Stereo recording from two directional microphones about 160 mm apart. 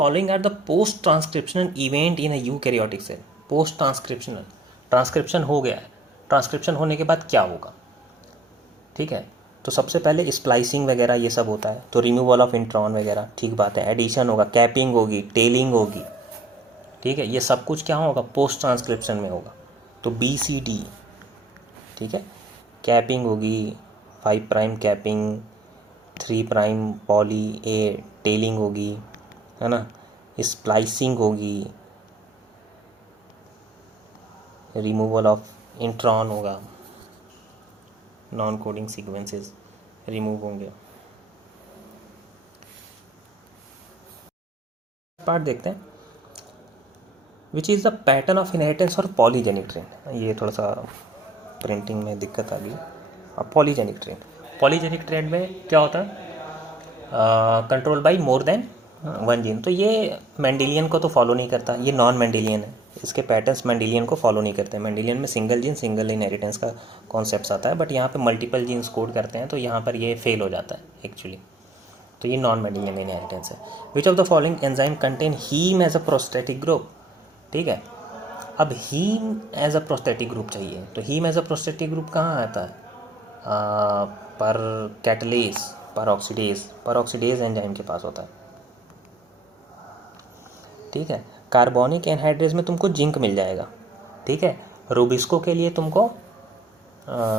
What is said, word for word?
Following are the post-transcriptional event in a eukaryotic cell. Post-transcriptional, transcription हो गया है, transcription होने के बाद क्या होगा, ठीक है। तो सबसे पहले स्प्लाइसिंग वगैरह ये सब होता है, तो रिमूवल ऑफ इंट्रॉन वगैरह, ठीक बात है, एडिशन होगा, कैपिंग होगी, टेलिंग होगी, ठीक है। ये सब कुछ क्या होगा, पोस्ट ट्रांसक्रिप्शन में होगा। तो बी सी डी, ठीक है, कैपिंग होगी, five prime capping, three prime poly A telling होगी, है ना, स्प्लाइसिंग होगी, रिमूवल ऑफ इंट्रॉन होगा, नॉन कोडिंग सीक्वेंसेस रिमूव होंगे। पार्ट देखते हैं, which is the pattern of inheritance और पॉलीजेनिक ट्रेन। ये थोड़ा सा प्रिंटिंग में दिक्कत आ गई। अब पॉलीजेनिक ट्रेन, पॉलीजेनिक ट्रेन में क्या होता है, control by more than one gene. तो ये मेंडेलियन को तो फॉलो नहीं करता, ये नॉन मेंडेलियन है, इसके पैटर्न्स मेंडेलियन को फॉलो नहीं करते। मेंडेलियन में सिंगल जीन सिंगल इनहेरिटेंस का कॉन्सेप्ट आता है, बट यहाँ पे मल्टीपल जीन्स कोड करते हैं, तो यहाँ पर ये फेल हो जाता है एक्चुअली। तो ये नॉन मेंडेलियन इनहेरिटेंस है। Which of the following enzyme contain haem as a prosthetic group, ठीक है। अब haem as a prosthetic group चाहिए, तो haem as a prosthetic group कहाँ आता है, आ, पर कैटलेस, पर ऑक्सीडेज, पर ऑक्सीडेज एंजाइम के पास होता है, ठीक है। कार्बोनिक एनहाइड्रेज में तुमको जिंक मिल जाएगा, ठीक है। रूबिस्को के लिए तुमको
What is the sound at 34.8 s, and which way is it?
Speech, 20° right (ahead or behind).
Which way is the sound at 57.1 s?
25° right (ahead or behind).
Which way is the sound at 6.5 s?
15° right (ahead or behind).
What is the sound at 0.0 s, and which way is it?
Speech, 40° right (ahead or behind).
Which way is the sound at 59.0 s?
20° right (ahead or behind).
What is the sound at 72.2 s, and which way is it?
Speech, 20° right (ahead or behind).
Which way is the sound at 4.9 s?
20° right (ahead or behind).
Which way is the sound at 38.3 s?
45° right (ahead or behind).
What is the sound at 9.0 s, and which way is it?
Speech, 20° right (ahead or behind).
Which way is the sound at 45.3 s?
35° right (ahead or behind).